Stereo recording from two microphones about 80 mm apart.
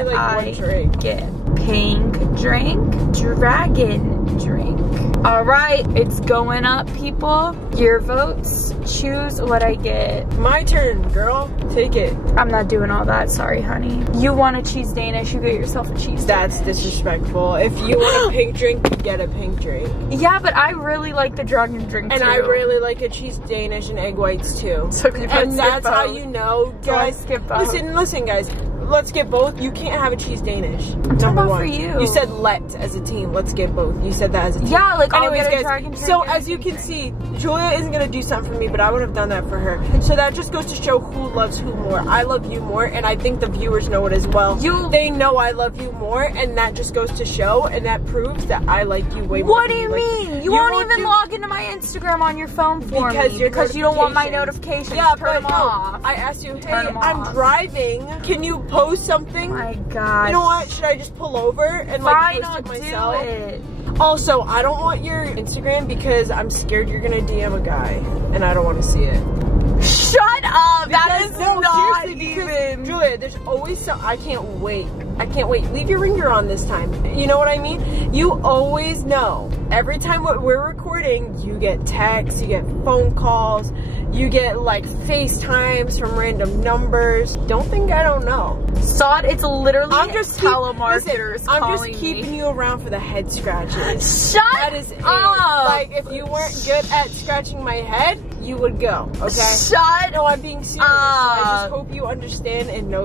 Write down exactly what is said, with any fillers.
Like I drink. Get pink drink, dragon drink. All right, it's going up, people. Your votes, choose what I get. My turn, girl, take it. I'm not doing all that, sorry, honey. You want a cheese Danish, you get yourself a cheese That's Danish. disrespectful. If you want a pink drink, you get a pink drink. Yeah, but I really like the dragon drink and too. I really like a cheese Danish and egg whites too. So and that's how you know, guys. So skip listen, listen, guys. Let's get both. You can't have a cheese Danish. I'm Number one. For you. You said let as a team. Let's get both. You said that as a team. Yeah, like anyways, I'll get a dragon drink. So as you can see, Julia isn't gonna do something for me, but I would have done that for her. So that just goes to show who loves who more. I love you more, and I think the viewers know it as well. You, they know I love you more, and that just goes to show, and that proves that I like you way more. What do you mean? Like, you, you won't, won't even do, log into my Instagram on your phone for because me because you don't want my notifications. Yeah, turn them no, off. I asked you, hey, I'm driving. Can you post something? Oh my God. You know what? Should I just pull over and like post it myself? Do it. Also, I don't want your Instagram because I'm scared you're gonna D M a guy, and I don't want to see it. Shut up! Because, that is no, not even. Julia, there's always some. I can't wait. I can't wait. Leave your ringer on this time. You know what I mean? You always know. Every time we're recording, you get texts, you get phone calls, you get like FaceTimes from random numbers. Don't think I don't know. Sod, it's literally I'm just telemarketers listen, I'm just keeping me. you around for the head scratches. Shut that is it. up! Like, if you weren't good at scratching my head, you would go, okay? Shut No, I'm being serious. Uh, I just hope you understand and know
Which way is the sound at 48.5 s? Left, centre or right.
Right.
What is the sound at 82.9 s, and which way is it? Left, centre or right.
Speech, right.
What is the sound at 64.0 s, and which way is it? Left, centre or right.
A woman's voice, right.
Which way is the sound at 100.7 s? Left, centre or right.
Left.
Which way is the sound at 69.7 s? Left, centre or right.
Right.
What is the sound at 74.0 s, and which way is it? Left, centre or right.
Speech, right.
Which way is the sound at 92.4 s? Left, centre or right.
Centre.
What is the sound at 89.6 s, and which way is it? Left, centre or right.
Speech, right.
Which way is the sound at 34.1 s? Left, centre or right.
Right.